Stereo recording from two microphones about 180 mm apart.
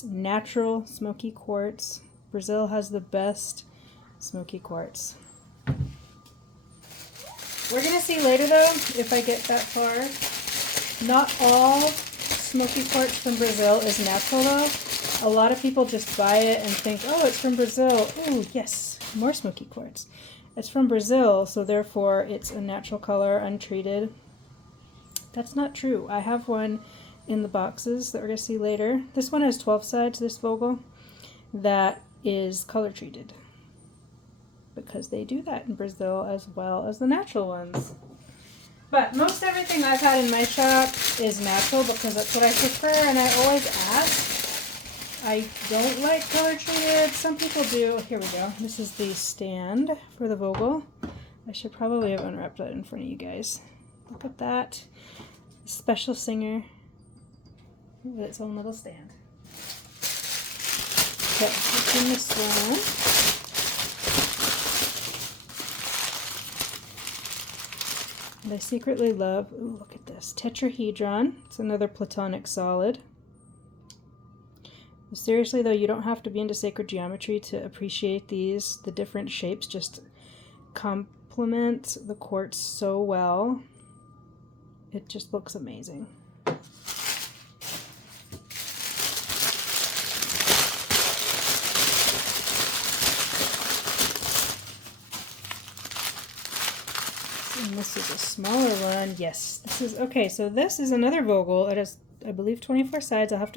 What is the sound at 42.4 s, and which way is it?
Speech, 55° left (ahead or behind).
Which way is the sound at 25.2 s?
30° left (ahead or behind).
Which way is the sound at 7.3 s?
65° left (ahead or behind).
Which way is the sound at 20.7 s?
35° left (ahead or behind).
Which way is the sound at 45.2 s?
55° left (ahead or behind).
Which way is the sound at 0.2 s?
35° left (ahead or behind).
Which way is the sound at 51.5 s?
35° left (ahead or behind).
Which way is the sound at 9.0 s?
55° left (ahead or behind).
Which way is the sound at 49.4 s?
35° left (ahead or behind).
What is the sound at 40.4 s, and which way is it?
Speech, 60° left (ahead or behind).